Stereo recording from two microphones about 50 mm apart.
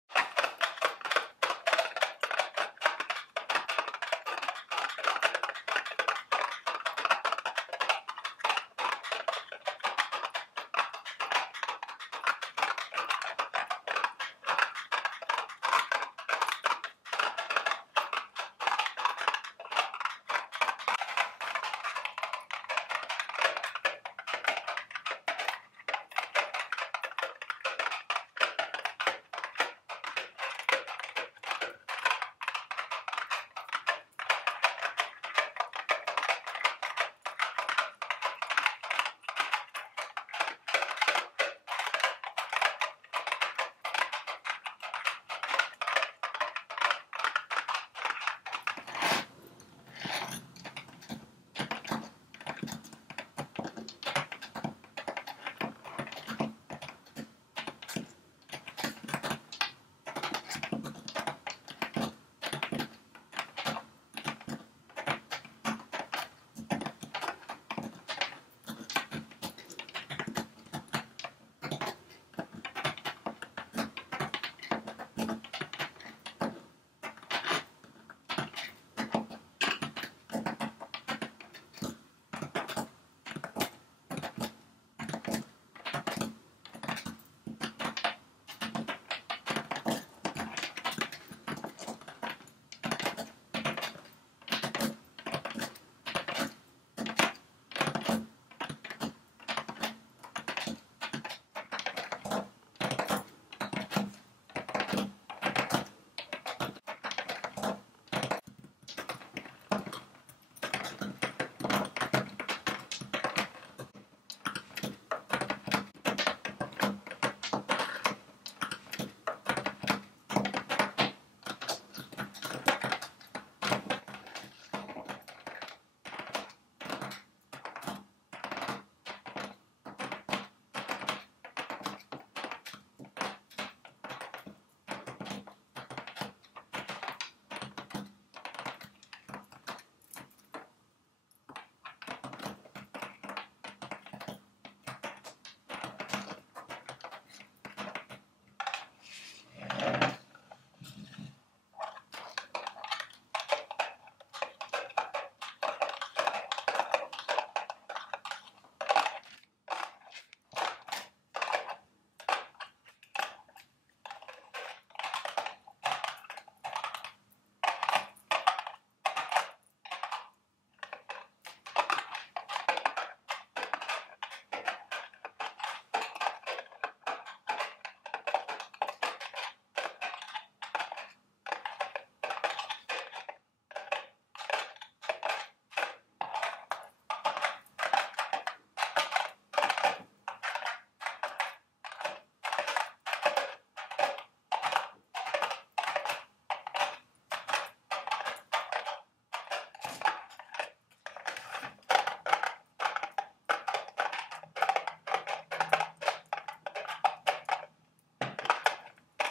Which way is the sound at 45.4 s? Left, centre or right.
Centre.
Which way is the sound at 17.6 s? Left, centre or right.
Centre.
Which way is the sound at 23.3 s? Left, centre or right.
Centre.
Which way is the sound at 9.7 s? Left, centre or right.
Centre.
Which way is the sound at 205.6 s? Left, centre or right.
Centre.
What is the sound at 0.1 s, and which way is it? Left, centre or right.
Typewriter, centre.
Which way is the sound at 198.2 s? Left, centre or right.
Centre.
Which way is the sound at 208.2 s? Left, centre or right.
Centre.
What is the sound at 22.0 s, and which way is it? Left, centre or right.
Music, centre.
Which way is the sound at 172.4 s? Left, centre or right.
Centre.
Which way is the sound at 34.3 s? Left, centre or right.
Centre.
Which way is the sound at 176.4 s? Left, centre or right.
Centre.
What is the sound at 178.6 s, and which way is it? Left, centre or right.
Music, centre.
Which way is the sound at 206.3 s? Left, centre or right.
Centre.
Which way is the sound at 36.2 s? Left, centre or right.
Centre.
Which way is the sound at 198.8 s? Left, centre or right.
Centre.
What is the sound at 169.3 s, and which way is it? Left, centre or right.
Coin, centre.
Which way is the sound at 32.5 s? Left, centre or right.
Centre.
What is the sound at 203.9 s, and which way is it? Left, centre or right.
Music, centre.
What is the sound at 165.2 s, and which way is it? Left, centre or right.
Typing, centre.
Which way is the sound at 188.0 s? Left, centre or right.
Right.